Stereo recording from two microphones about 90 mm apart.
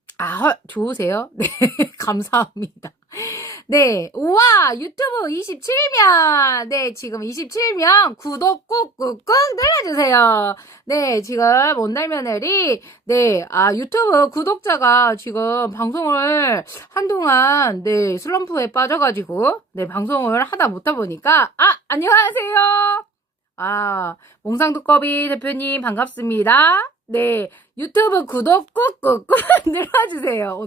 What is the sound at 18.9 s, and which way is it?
Speech, 25° left (ahead or behind).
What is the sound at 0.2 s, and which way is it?
A child's voice, 20° left (ahead or behind).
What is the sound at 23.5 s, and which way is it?
Speech, 30° left (ahead or behind).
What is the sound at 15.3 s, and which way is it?
Speech, 35° left (ahead or behind).